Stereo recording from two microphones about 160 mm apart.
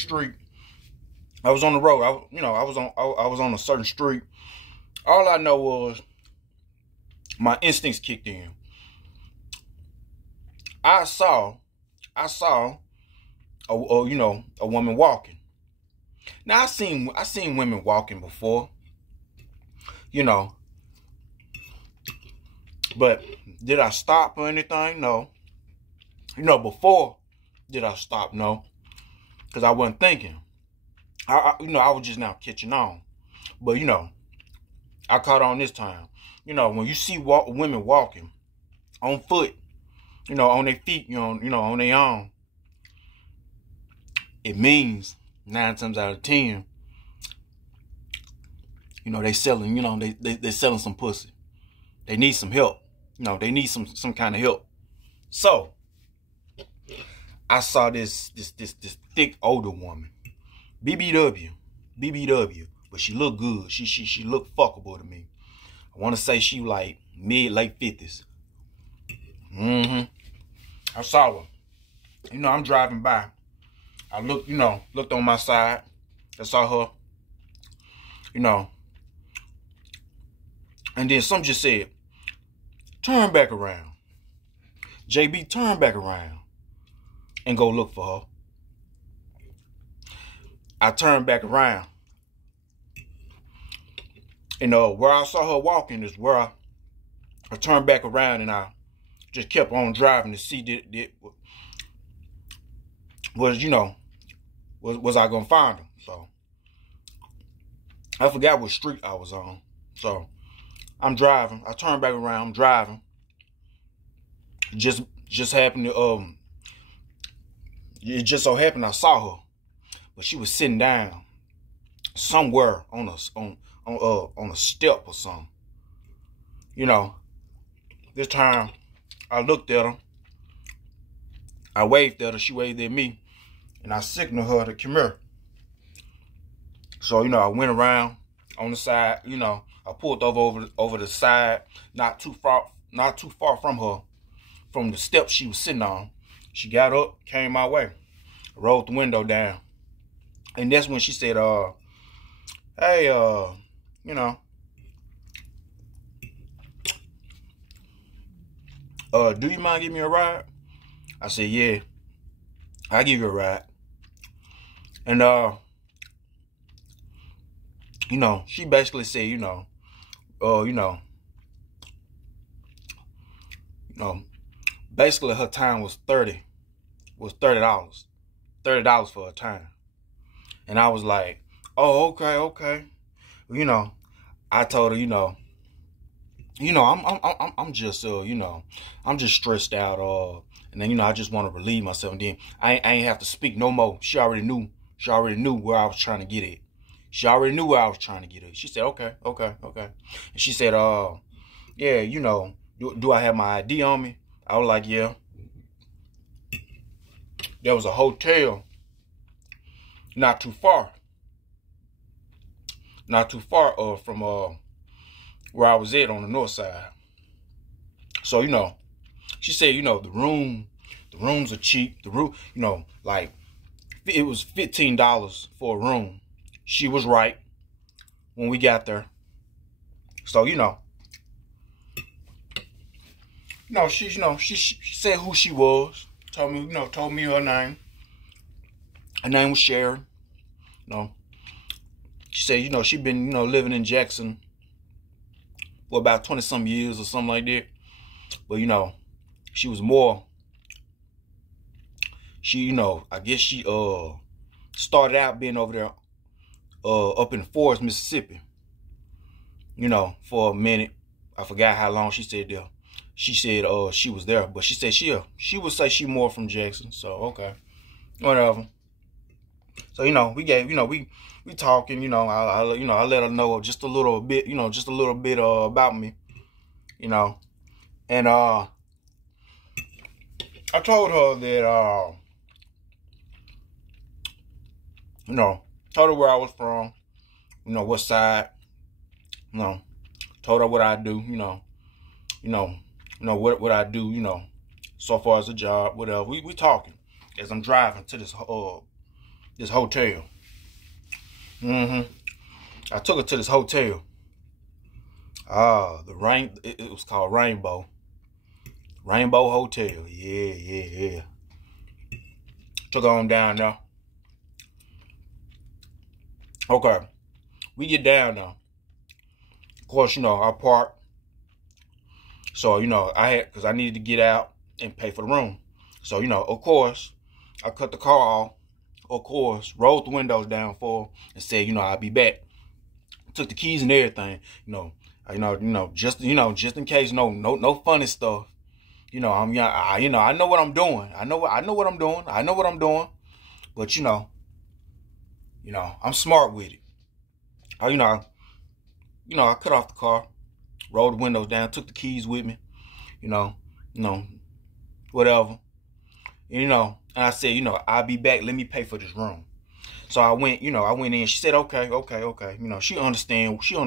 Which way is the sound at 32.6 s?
35° left (ahead or behind).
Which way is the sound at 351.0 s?
35° left (ahead or behind).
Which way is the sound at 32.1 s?
45° left (ahead or behind).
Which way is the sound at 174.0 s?
40° left (ahead or behind).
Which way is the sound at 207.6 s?
40° left (ahead or behind).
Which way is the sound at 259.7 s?
35° left (ahead or behind).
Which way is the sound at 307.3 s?
35° left (ahead or behind).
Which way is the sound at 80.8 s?
35° left (ahead or behind).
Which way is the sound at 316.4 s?
35° left (ahead or behind).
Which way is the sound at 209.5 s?
40° left (ahead or behind).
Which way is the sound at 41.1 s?
35° left (ahead or behind).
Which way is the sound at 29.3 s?
35° left (ahead or behind).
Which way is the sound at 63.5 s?
35° left (ahead or behind).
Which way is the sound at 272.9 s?
35° left (ahead or behind).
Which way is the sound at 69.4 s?
40° left (ahead or behind).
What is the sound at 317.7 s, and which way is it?
Speech, 45° left (ahead or behind).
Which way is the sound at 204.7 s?
35° left (ahead or behind).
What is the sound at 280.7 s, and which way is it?
Speech, 40° left (ahead or behind).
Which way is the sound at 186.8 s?
30° left (ahead or behind).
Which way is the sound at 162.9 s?
35° left (ahead or behind).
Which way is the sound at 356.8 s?
45° left (ahead or behind).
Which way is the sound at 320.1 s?
35° left (ahead or behind).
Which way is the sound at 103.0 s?
40° left (ahead or behind).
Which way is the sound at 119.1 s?
30° left (ahead or behind).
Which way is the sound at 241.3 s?
40° left (ahead or behind).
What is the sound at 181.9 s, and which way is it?
Speech, 40° left (ahead or behind).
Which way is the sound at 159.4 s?
35° left (ahead or behind).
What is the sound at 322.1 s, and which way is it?
Speech, 50° left (ahead or behind).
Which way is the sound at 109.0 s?
45° left (ahead or behind).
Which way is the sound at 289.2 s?
40° left (ahead or behind).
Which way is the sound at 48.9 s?
30° left (ahead or behind).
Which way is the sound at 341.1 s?
30° left (ahead or behind).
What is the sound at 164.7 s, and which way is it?
Chewing, 40° left (ahead or behind).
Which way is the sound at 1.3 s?
40° left (ahead or behind).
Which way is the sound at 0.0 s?
35° left (ahead or behind).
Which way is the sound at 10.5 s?
40° left (ahead or behind).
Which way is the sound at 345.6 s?
35° left (ahead or behind).